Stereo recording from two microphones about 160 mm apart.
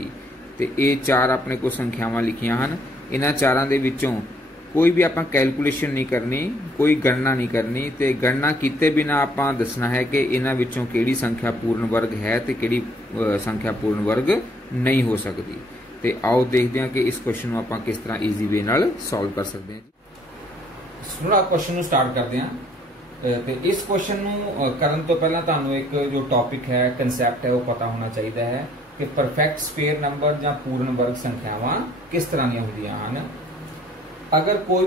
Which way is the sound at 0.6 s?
15° left (ahead or behind).